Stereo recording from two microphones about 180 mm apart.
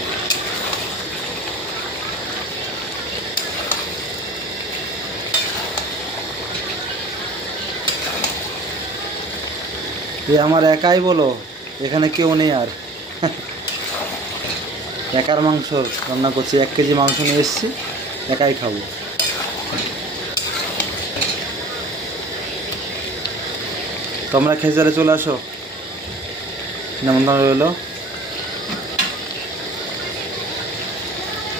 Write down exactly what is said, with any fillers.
এ আমার একাই বলো, এখানে কেউ নেই আর। একার মাংস রান্না করছি, এক কেজি মাংস নিয়ে এসেছি, একাই খাবো। তোমরা খেজারে চলে আসো, নেমন্তন্ন রইল।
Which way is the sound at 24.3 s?
10° right (ahead or behind).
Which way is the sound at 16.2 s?
25° right (ahead or behind).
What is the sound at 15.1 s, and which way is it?
Speech, 25° right (ahead or behind).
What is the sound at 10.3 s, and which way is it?
Speech, 25° right (ahead or behind).